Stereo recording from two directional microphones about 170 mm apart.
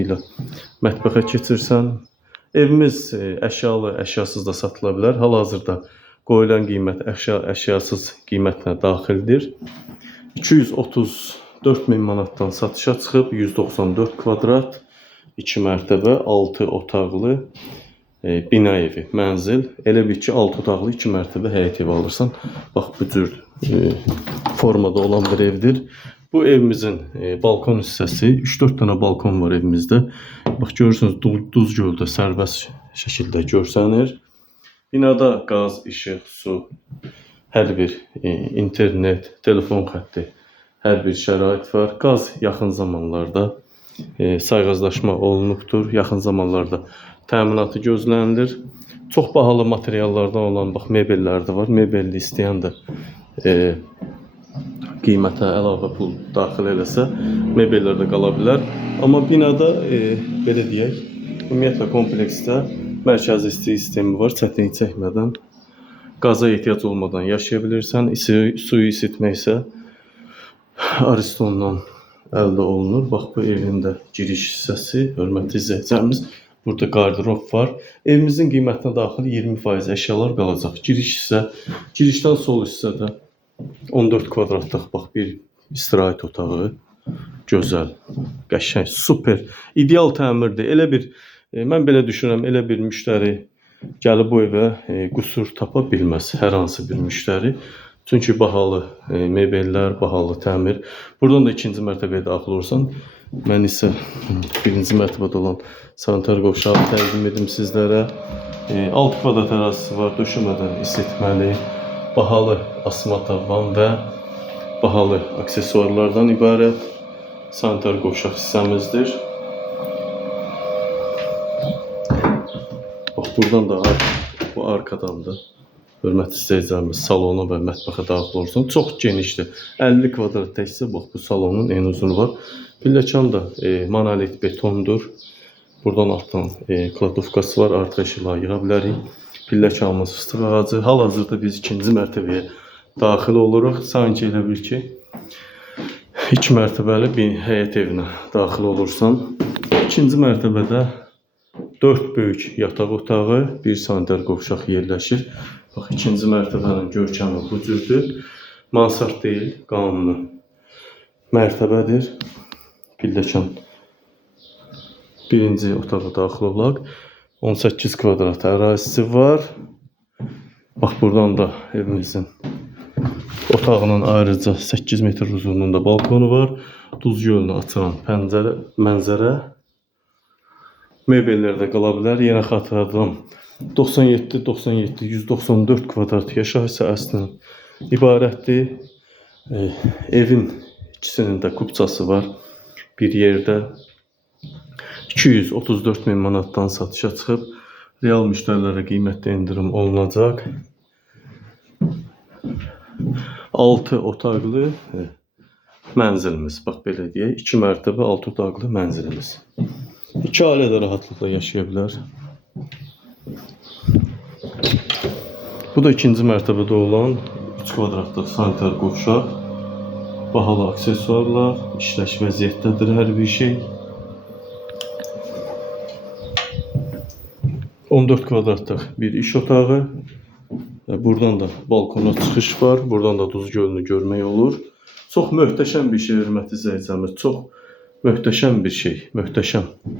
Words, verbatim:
ilə mətbəxə keçirsən. Evimiz əşyalı, əşyasız da satıla bilər. Hal-hazırda qoyulan qiymət əşya, əşyasız qiymətlə daxildir. iki yüz otuz dörd min manatdan satışa çıxıb, yüz doxsan dörd kvadrat, iki mərtəbə, altı otaqlı e, bina evi, mənzil. Elə bir ki, altı otaqlı, iki mərtəbə həyət evi alırsan. Bax, bu cür e, formada olan bir evdir. Bu evimizin e, balkon hissəsi, üç dörd dənə balkon var evimizdə. Bax, görürsünüz, Duz göldə sərbəst şəkildə görsənir. Binada qaz, işıq, su, hər bir e, internet, telefon xətti, hər bir şərait var. Qaz yaxın zamanlarda e, sayğaclaşma olunubdur. Yaxın zamanlarda təminatı gözlənilir. Çox bahalı materiallardan olan bax, mebellər də var. Mebelli istəyən də e, qiymətə əlavə pul daxil eləsə, mebellər də qala bilər. Amma binada, e, belə deyək, ümumiyyətlə kompleksdə mərkəzi isti sistemi var. Çətinlik çəkmədən, qaza ehtiyac olmadan yaşaya bilirsən. Suyu isitmək isə Aristondan əldə olunur. Bax, bu evin də giriş hissəsi, hörmətli izləyicilərimiz. Burada qardirob var. Evimizin qiymətinə daxil iyirmi faiz əşyalar qalacaq. Giriş hissə, girişdən sol hissədə on dörd kvadratlıq bax, bir istirahət otağı. Gözəl, qəşəng, super, ideal təmirdir. Elə bir, e, mən belə düşünürəm, elə bir müştəri gəlib bu evə e, qüsur tapa bilməz, hər hansı bir müştəri. Çünki bahalı e, mebellər, bahalı təmir. Buradan da ikinci mərtəbəyə daxil olursan, mən isə birinci mərtəbədə olan sanitar qovşağı təqdim edim sizlərə. E, altı kvadrat ərazisi var, döşəmədən isitməli, bahalı asma tavan və bahalı aksesuarlardan ibarət sanitar qovşaq hissəmizdir. Bax, buradan da bu arkadan da hörmətli izləyicilərimiz salona və mətbəxə daxil olursan. Çox genişdir. əlli kvadrat təkcə bax, bu salonun en uzunu var. Pilləkan da e, monolit betondur. Buradan altdan e, kladovkası var. Artıq əşyalar yığa bilərik. Pilləkanımız fıstıq ağacı. Hal-hazırda biz ikinci mərtəbəyə daxil oluruq. Sanki elə bil ki, iki mərtəbəli bir həyət evinə daxil olursan. İkinci mərtəbədə dörd böyük yataq otağı, bir sanitar qovşaq yerləşir. Bax, ikinci mərtəbənin görkəmi bu cürdür. Mansard deyil, qanuni mərtəbədir. Pilləkan birinci otağa daxil olaq. on səkkiz kvadrat ərazisi var. Bax, buradan da evimizin otağının ayrıca səkkiz metr uzunluğunda balkonu var. Duz gölünə açılan pəncərə, mənzərə. Mebellər də qala bilər. Yenə xatırladım. doxsan yeddi doxsan yeddi yüz doxsan dörd kvadrat yaşayış sahəsindən ibarətdir. E, evin ikisinin də kupçası var bir yerdə. iki yüz otuz dörd min manatdan satışa çıxıb, real müştərilərə qiymətdə indirim olunacaq. altı otaqlı e, mənzilimiz. Bax, belə deyək, iki mərtəbə altı otaqlı mənzilimiz. İki ailə də rahatlıqla yaşaya bilər. Bu da ikinci mərtəbədə olan üç kvadratlıq sanitar qovşaq. Bahalı aksesuarlar, işləş vəziyyətdədir hər bir şey. on dörd kvadratlıq bir iş otağı. Buradan da balkona çıxış var. Buradan da Duz gölünü görmək olur. Çox möhtəşəm bir şey, hörmətli izləyicilərimiz. Çox möhtəşəm bir şey. Möhtəşəm.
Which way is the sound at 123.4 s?
30° right (ahead or behind).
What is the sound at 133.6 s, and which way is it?
Speech, centre (ahead or behind).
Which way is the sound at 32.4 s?
30° left (ahead or behind).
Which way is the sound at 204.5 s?
40° right (ahead or behind).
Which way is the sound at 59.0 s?
30° left (ahead or behind).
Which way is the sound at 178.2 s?
15° right (ahead or behind).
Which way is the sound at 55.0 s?
20° right (ahead or behind).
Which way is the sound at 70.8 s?
10° right (ahead or behind).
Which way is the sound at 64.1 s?
40° left (ahead or behind).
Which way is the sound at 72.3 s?
20° right (ahead or behind).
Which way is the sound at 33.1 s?
40° left (ahead or behind).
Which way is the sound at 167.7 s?
10° left (ahead or behind).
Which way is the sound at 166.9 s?
5° right (ahead or behind).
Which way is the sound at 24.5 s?
20° left (ahead or behind).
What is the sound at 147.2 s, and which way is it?
Speech, centre (ahead or behind).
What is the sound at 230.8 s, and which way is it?
Speech, 45° left (ahead or behind).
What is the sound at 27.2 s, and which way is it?
Speech, 10° left (ahead or behind).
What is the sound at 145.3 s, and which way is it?
Music, centre (ahead or behind).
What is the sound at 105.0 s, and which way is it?
Speech, 25° left (ahead or behind).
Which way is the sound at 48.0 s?
Centre (ahead or behind).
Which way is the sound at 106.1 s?
30° left (ahead or behind).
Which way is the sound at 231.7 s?
40° left (ahead or behind).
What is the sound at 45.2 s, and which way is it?
Speech, 15° left (ahead or behind).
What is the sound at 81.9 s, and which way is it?
Speech, 25° right (ahead or behind).